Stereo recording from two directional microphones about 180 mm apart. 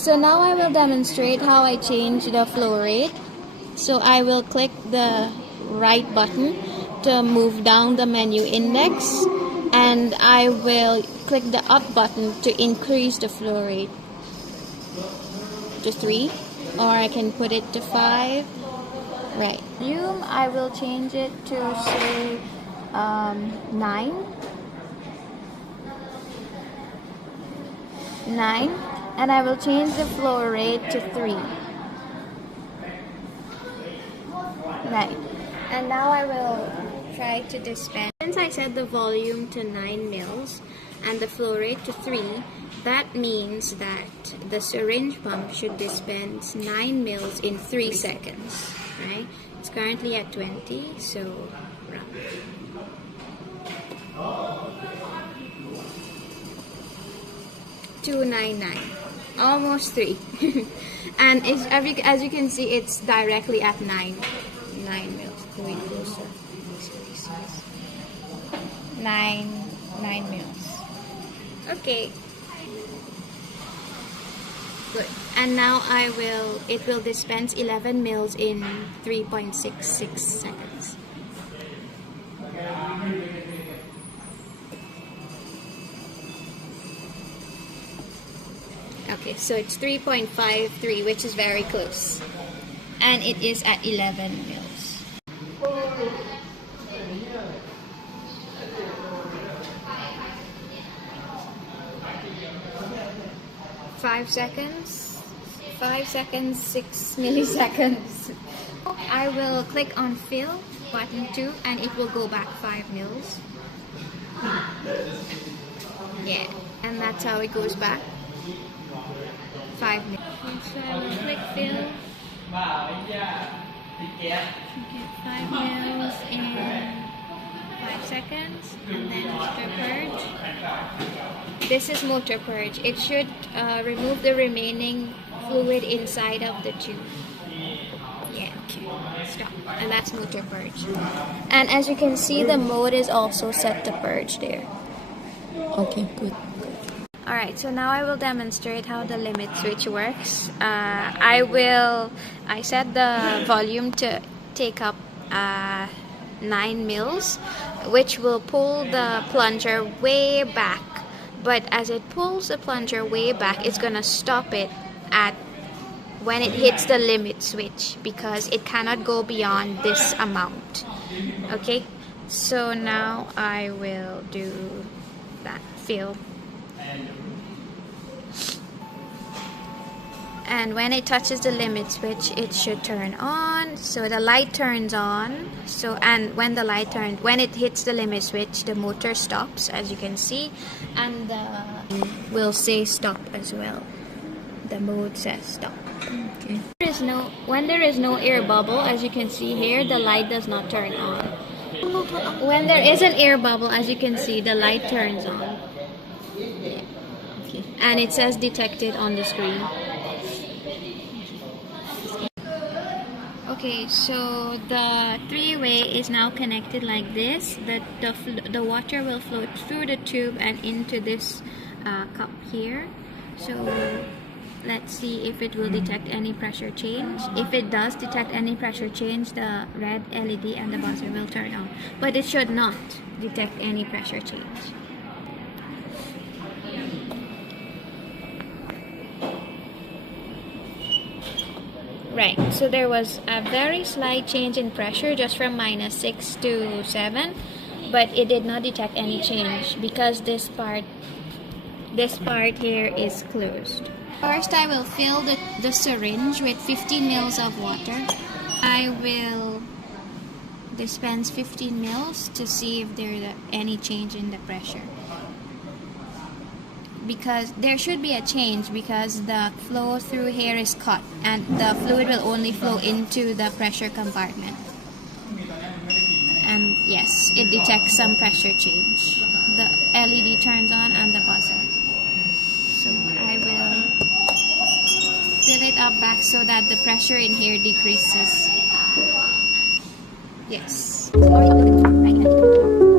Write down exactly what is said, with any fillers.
So now I will demonstrate how I change the flow rate. So I will click the right button to move down the menu index, and I will click the up button to increase the flow rate to three, or I can put it to five. Right. Volume, I will change it to say um, nine. Nine. And I will change the flow rate to three. Right. And now I will try to dispense. Since I set the volume to nine mils and the flow rate to three, that means that the syringe pump should dispense nine mils in three seconds. Right? It's currently at twenty, so run. two ninety-nine, almost three. And it's, as you can see, it's directly at nine nine mils. Going closer. nine nine mils. Okay, good. And now I will it will dispense eleven mils in three point six six seconds. Okay, so it's three point five three, which is very close, and it is at eleven mils. Five seconds, five seconds, six milliseconds. I will click on fill button two, and it will go back five mils. Yeah, and that's how it goes back. Five mils. So I will click fill. Get five mils in five seconds, and then motor purge. This is motor purge. It should uh, remove the remaining fluid inside of the tube. Yeah, okay. Stop. And that's motor purge. And as you can see, the mode is also set to purge there. Okay, good. Alright, so now I will demonstrate how the limit switch works. Uh, I will, I set the volume to take up uh, nine mils, which will pull the plunger way back. But as it pulls the plunger way back, it's gonna stop it at when it hits the limit switch, because it cannot go beyond this amount. Okay, so now I will do that fill. And when it touches the limit switch, it should turn on. So the light turns on. So and when the light turns, when it hits the limit switch, the motor stops, as you can see, and the will say stop as well. The mode says stop. Okay. There is no when there is no air bubble, as you can see here, the light does not turn on. When there is an air bubble, as you can see, the light turns on. Yeah. Okay. And it says detected on the screen. Okay, so the three-way is now connected like this. The, the, the water will flow through the tube and into this uh, cup here. So let's see if it will detect any pressure change. If it does detect any pressure change, the red L E D and the buzzer will turn on. But it should not detect any pressure change. Right, so there was a very slight change in pressure, just from minus six to seven, but it did not detect any change because this part, this part here is closed. First, I will fill the, the syringe with fifteen mils of water. I will dispense fifteen mils to see if there's any change in the pressure. Because there should be a change, because the flow through here is cut and the fluid will only flow into the pressure compartment. And yes, it detects some pressure change. The L E D turns on and the buzzer. So I will fill it up back so that the pressure in here decreases. Yes.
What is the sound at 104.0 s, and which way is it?
A woman's voice, 65° left (ahead or behind).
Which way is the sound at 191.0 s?
25° right (ahead or behind).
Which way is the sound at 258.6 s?
45° right (ahead or behind).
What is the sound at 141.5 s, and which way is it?
A woman's voice, centre (ahead or behind).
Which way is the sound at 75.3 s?
70° left (ahead or behind).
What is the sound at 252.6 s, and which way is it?
A woman's voice, 25° left (ahead or behind).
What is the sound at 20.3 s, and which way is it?
Child singing, centre (ahead or behind).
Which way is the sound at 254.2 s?
40° right (ahead or behind).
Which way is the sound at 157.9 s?
5° left (ahead or behind).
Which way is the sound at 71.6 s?
65° left (ahead or behind).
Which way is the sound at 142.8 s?
35° right (ahead or behind).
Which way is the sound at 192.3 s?
30° right (ahead or behind).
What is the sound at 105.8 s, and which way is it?
A woman's voice, 45° left (ahead or behind).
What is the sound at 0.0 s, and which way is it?
Speech, 30° right (ahead or behind).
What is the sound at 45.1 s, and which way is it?
A woman's voice, 65° left (ahead or behind).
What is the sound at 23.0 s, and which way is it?
Speech, 5° right (ahead or behind).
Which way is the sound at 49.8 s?
70° left (ahead or behind).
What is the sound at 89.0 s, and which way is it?
Speech, 60° left (ahead or behind).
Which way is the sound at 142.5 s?
10° right (ahead or behind).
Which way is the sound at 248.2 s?
25° left (ahead or behind).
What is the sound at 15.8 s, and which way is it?
Speech, 35° right (ahead or behind).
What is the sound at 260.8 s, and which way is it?
A woman's voice, 45° right (ahead or behind).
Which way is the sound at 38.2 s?
70° left (ahead or behind).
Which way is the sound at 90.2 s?
60° left (ahead or behind).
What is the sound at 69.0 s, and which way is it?
A woman's voice, 35° left (ahead or behind).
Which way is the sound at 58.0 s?
60° left (ahead or behind).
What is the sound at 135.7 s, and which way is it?
A woman's voice, 55° left (ahead or behind).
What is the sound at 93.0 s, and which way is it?
A woman's voice, 40° left (ahead or behind).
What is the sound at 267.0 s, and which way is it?
A woman's voice, 50° right (ahead or behind).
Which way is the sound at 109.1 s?
60° left (ahead or behind).